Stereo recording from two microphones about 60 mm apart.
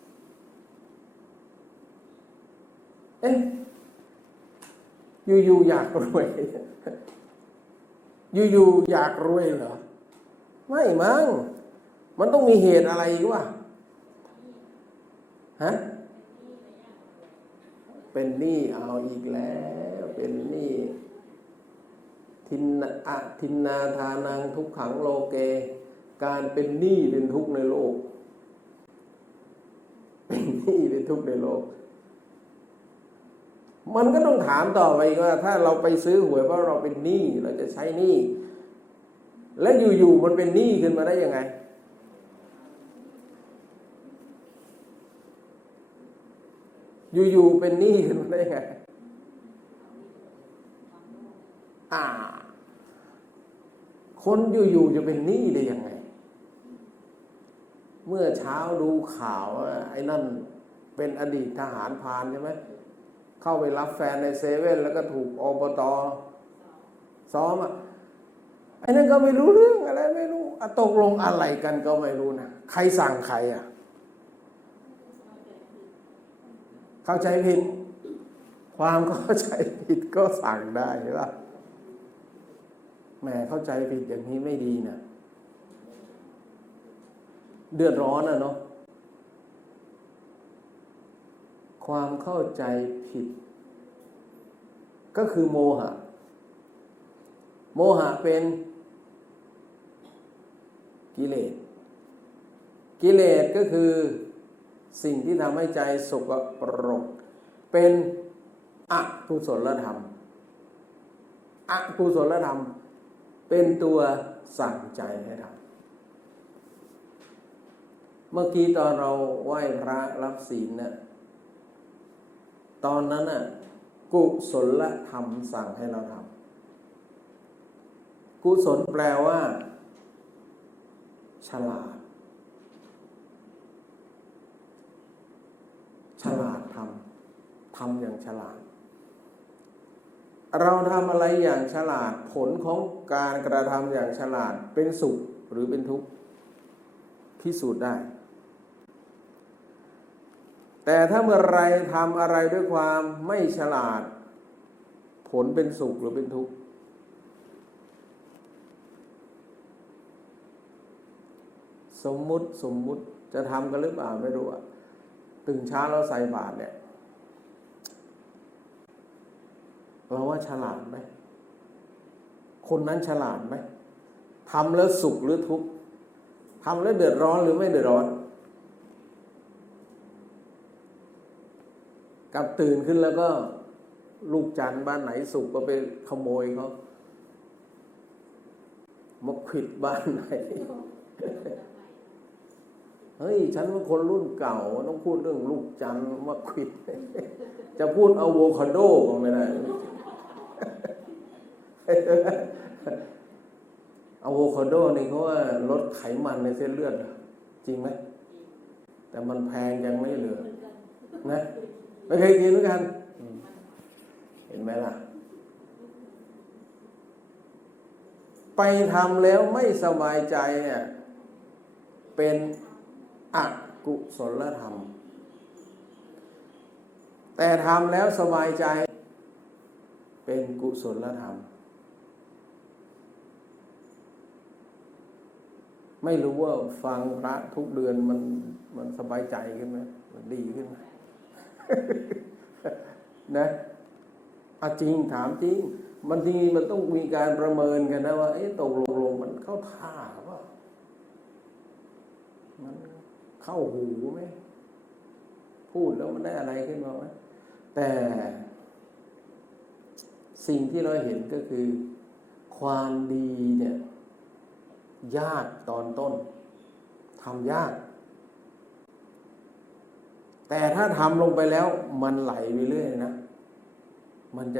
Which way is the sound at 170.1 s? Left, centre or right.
Right.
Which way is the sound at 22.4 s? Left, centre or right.
Right.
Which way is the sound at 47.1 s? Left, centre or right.
Right.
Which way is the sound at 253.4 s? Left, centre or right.
Right.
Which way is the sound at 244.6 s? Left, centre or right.
Right.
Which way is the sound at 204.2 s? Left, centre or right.
Right.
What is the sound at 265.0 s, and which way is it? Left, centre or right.
A man's voice, right.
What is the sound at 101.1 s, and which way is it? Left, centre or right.
A man's voice, right.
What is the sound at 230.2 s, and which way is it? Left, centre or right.
A man's voice, right.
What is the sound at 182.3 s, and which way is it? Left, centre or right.
A man's voice, right.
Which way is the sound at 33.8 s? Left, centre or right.
Right.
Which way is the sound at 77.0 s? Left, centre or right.
Right.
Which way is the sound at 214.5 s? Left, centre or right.
Right.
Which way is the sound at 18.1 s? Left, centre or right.
Right.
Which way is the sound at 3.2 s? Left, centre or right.
Right.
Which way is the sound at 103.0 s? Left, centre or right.
Right.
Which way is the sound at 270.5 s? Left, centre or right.
Right.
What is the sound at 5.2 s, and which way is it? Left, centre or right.
A man's voice, right.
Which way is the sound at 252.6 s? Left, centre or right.
Right.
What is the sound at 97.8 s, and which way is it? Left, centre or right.
A man's voice, right.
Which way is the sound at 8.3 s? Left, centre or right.
Right.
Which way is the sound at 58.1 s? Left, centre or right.
Right.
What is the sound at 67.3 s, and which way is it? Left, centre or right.
A man's voice, right.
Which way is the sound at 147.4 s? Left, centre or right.
Right.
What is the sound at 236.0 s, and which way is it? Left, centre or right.
A man's voice, right.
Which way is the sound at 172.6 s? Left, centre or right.
Right.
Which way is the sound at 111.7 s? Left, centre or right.
Right.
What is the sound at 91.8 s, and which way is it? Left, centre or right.
A man's voice, right.